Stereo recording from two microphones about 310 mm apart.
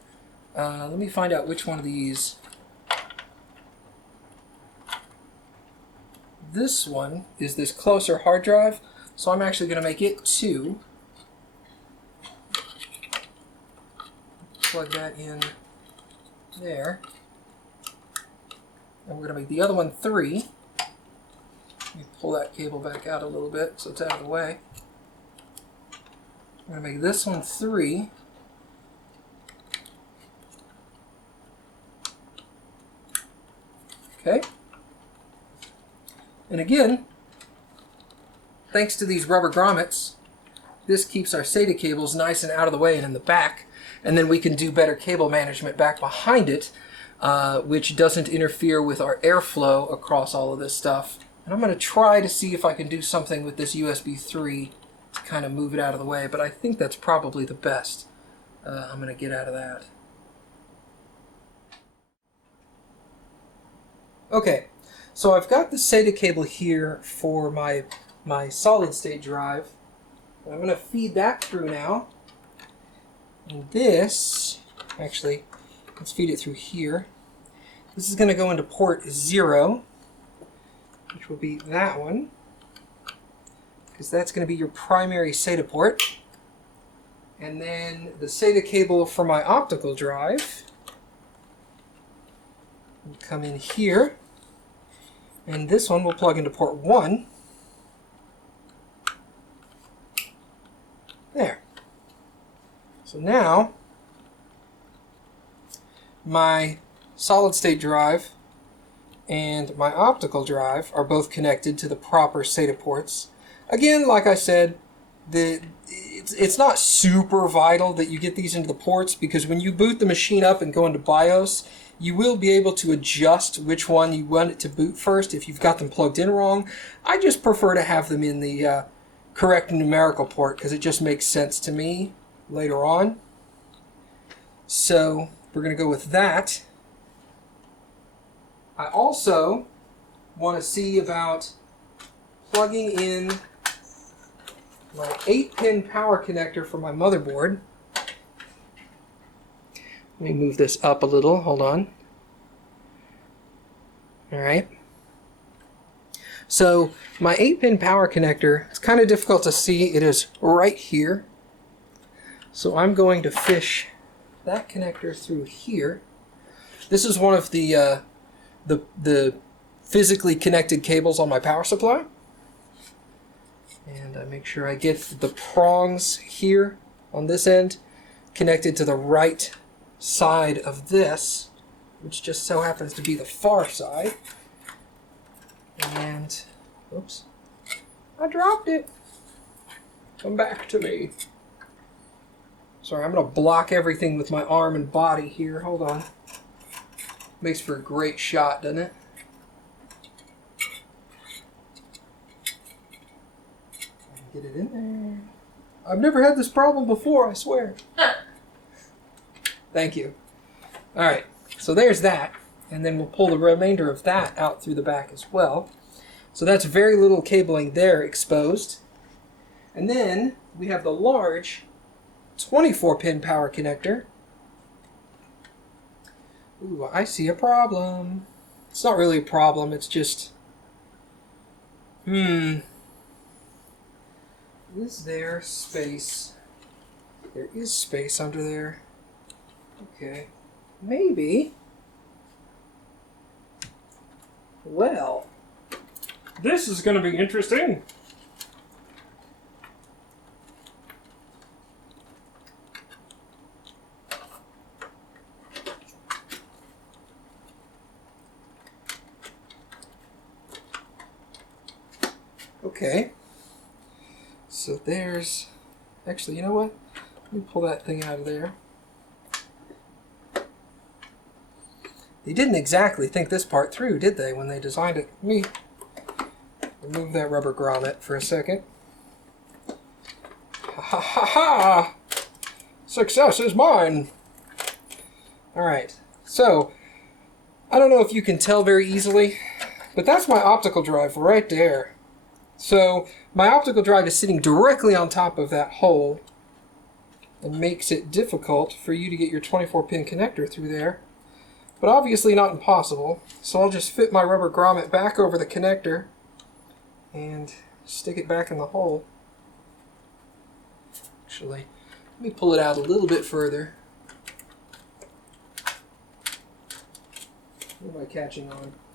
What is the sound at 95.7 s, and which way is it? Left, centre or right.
Speech, centre.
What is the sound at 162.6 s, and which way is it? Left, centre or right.
Speech, centre.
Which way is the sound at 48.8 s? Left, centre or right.
Centre.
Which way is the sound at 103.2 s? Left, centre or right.
Centre.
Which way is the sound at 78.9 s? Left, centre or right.
Centre.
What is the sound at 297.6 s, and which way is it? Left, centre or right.
Speech, centre.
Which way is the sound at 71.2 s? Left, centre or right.
Centre.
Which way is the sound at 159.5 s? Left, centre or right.
Centre.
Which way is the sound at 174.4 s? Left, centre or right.
Centre.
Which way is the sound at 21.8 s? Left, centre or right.
Centre.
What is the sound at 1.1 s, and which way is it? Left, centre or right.
Speech, centre.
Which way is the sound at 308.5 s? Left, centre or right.
Centre.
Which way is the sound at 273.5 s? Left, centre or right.
Centre.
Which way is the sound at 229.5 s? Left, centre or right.
Centre.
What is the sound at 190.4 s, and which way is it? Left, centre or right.
Speech, centre.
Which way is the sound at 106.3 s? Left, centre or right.
Centre.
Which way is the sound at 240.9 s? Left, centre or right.
Centre.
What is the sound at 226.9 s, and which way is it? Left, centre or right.
Speech, centre.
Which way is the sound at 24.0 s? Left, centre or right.
Centre.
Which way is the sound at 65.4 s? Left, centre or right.
Centre.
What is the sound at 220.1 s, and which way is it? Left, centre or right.
Speech, left.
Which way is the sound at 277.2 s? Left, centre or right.
Centre.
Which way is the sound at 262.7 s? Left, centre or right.
Centre.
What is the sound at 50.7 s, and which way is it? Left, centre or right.
Speech, centre.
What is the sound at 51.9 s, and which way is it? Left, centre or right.
Speech, centre.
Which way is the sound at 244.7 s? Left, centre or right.
Centre.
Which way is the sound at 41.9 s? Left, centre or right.
Centre.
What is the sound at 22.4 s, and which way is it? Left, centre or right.
Speech, centre.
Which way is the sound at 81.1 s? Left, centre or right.
Centre.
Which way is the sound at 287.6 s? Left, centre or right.
Centre.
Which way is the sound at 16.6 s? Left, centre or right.
Centre.